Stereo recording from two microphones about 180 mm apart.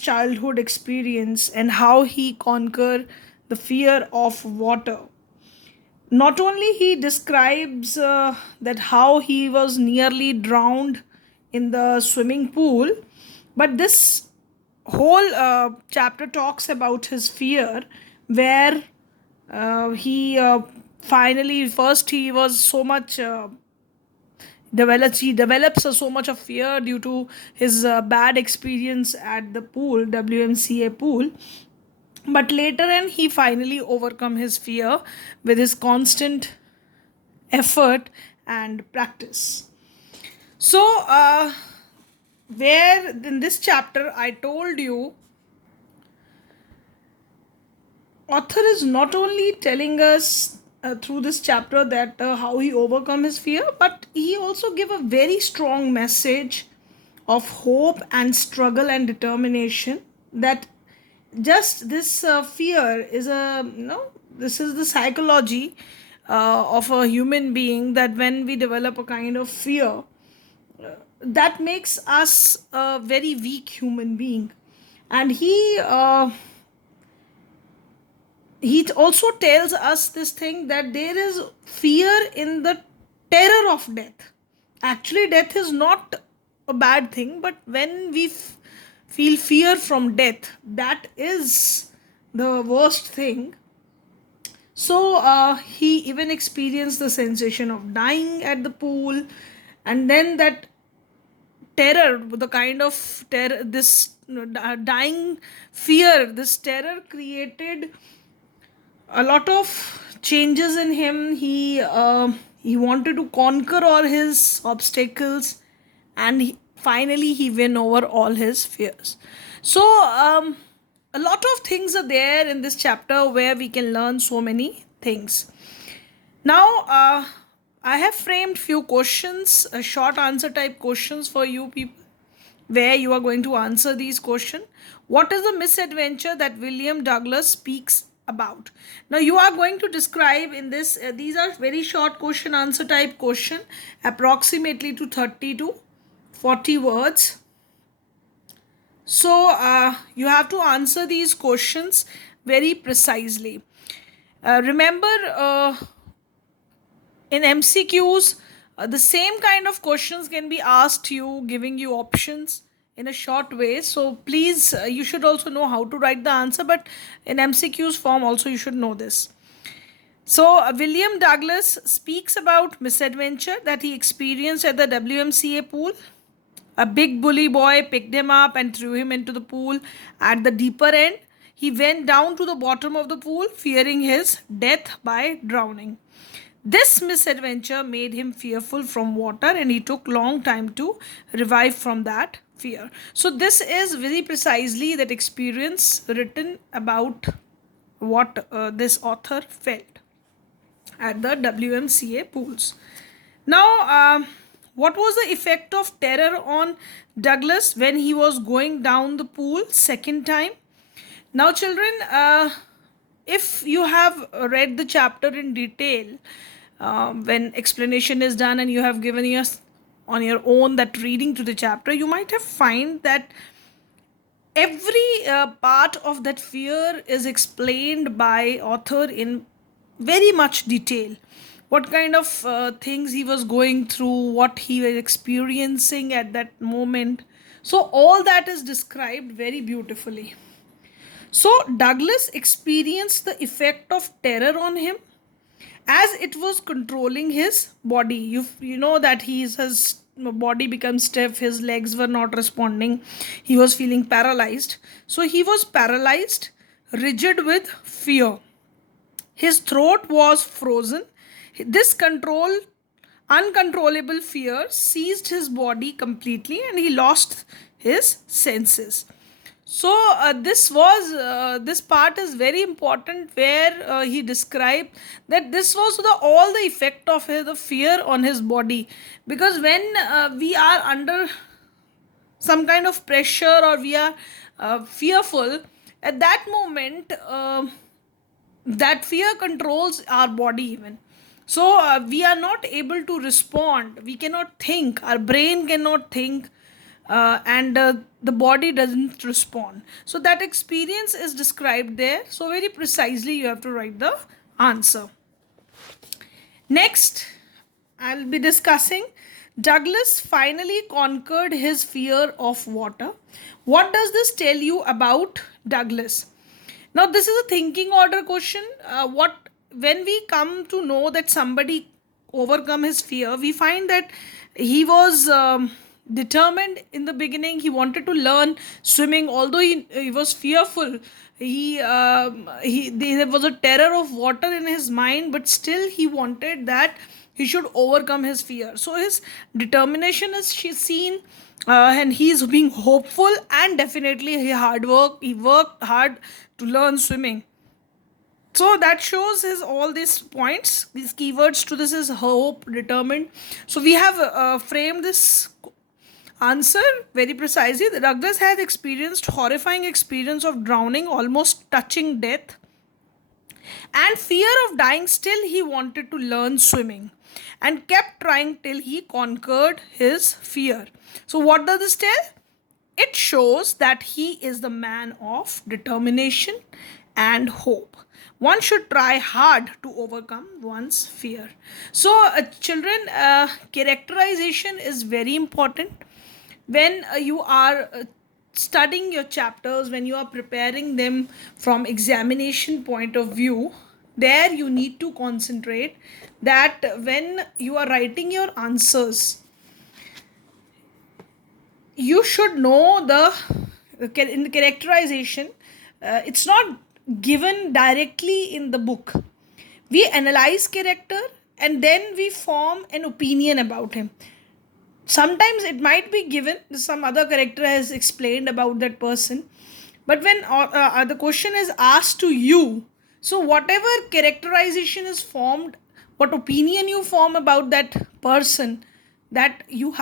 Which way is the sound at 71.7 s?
50° left (ahead or behind).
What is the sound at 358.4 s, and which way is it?
A woman's voice, 65° left (ahead or behind).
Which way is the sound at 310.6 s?
55° left (ahead or behind).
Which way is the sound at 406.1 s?
45° left (ahead or behind).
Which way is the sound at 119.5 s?
60° left (ahead or behind).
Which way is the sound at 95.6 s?
55° left (ahead or behind).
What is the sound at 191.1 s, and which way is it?
A woman's voice, 65° left (ahead or behind).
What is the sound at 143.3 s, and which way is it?
Speech, 55° left (ahead or behind).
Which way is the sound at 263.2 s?
60° left (ahead or behind).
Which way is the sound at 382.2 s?
60° left (ahead or behind).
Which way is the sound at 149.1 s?
55° left (ahead or behind).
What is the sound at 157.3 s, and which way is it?
Speech, 65° left (ahead or behind).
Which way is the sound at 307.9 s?
55° left (ahead or behind).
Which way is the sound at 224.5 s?
65° left (ahead or behind).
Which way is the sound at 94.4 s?
45° left (ahead or behind).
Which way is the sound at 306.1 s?
60° left (ahead or behind).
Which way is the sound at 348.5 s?
65° left (ahead or behind).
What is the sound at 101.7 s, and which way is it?
A woman's voice, 60° left (ahead or behind).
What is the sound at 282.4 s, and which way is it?
Speech, 65° left (ahead or behind).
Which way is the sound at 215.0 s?
60° left (ahead or behind).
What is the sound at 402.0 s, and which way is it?
Speech, 55° left (ahead or behind).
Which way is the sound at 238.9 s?
55° left (ahead or behind).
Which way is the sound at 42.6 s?
45° left (ahead or behind).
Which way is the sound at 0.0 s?
45° left (ahead or behind).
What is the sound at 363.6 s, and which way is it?
A woman's voice, 65° left (ahead or behind).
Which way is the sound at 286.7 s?
60° left (ahead or behind).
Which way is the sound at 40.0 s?
55° left (ahead or behind).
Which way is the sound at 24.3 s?
50° left (ahead or behind).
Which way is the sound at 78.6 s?
50° left (ahead or behind).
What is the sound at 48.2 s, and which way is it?
Speech, 50° left (ahead or behind).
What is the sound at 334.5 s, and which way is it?
Speech, 55° left (ahead or behind).